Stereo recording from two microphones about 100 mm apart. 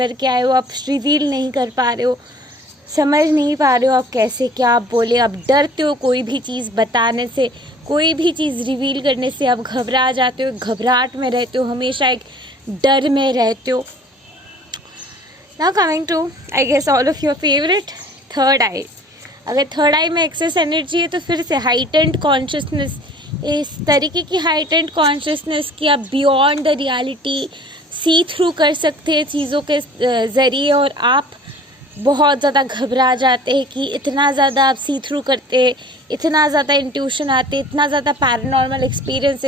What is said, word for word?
करके आए हो, आप रिवील नहीं कर पा रहे हो, समझ नहीं पा रहे हो आप कैसे क्या आप बोले, आप डरते हो कोई भी चीज़ बताने से, कोई भी चीज़ रिवील करने से आप घबरा जाते हो, घबराहट में रहते हो, हमेशा एक डर में रहते हो। Now coming to I guess all of your favourite third आई। अगर थर्ड आई में एक्सेस एनर्जी है तो फिर से हाइटेंड कॉन्शियसनेस, इस तरीके की हाइटेंड कॉन्शियसनेस कि आप beyond the reality C through कर सकते हैं चीज़ों के ज़रिए, और आप बहुत ज़्यादा घबरा जाते हैं कि इतना ज़्यादा आप सी थ्रू करते हैं, इतना ज़्यादा इंट्यूशन आते, इतना ज़्यादा पैरानॉर्मल एक्सपीरियंस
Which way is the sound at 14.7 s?
45° right (ahead or behind).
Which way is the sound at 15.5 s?
40° right (ahead or behind).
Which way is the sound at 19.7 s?
45° right (ahead or behind).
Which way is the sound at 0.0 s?
45° right (ahead or behind).